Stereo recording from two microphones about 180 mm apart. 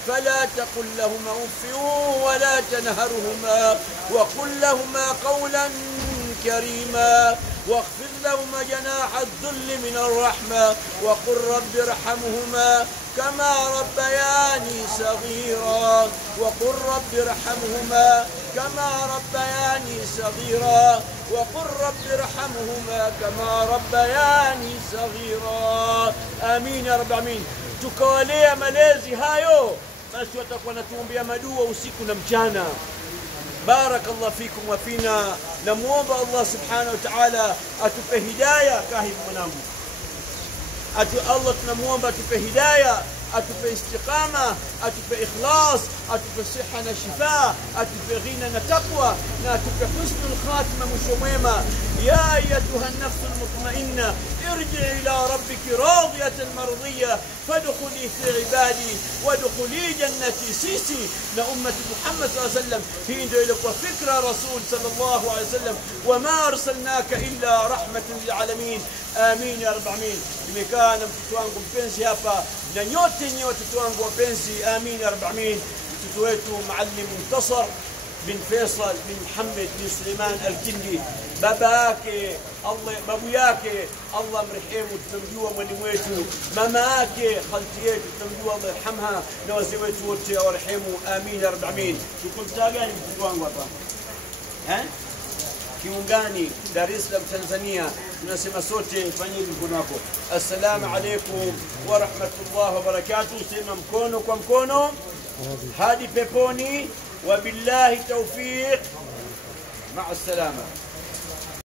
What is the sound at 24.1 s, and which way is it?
Speech, centre (ahead or behind).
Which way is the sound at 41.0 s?
5° left (ahead or behind).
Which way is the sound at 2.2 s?
Centre (ahead or behind).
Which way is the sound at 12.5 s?
Centre (ahead or behind).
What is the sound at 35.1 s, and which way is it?
Speech, 5° left (ahead or behind).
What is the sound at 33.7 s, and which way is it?
Speech, centre (ahead or behind).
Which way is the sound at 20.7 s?
Centre (ahead or behind).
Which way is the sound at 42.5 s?
5° left (ahead or behind).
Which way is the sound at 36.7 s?
5° left (ahead or behind).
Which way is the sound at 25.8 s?
Centre (ahead or behind).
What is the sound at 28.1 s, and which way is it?
Speech, centre (ahead or behind).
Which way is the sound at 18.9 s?
Centre (ahead or behind).